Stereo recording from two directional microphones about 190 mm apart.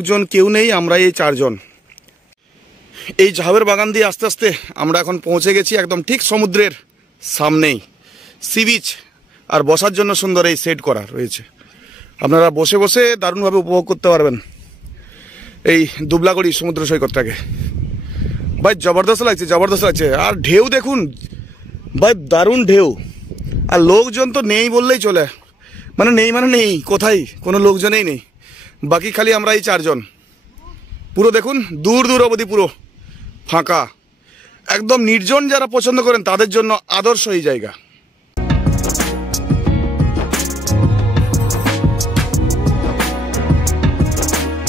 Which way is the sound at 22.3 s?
30° left (ahead or behind).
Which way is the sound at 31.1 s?
15° right (ahead or behind).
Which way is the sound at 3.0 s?
Centre (ahead or behind).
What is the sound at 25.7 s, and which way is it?
A man's voice, 10° left (ahead or behind).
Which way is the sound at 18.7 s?
10° left (ahead or behind).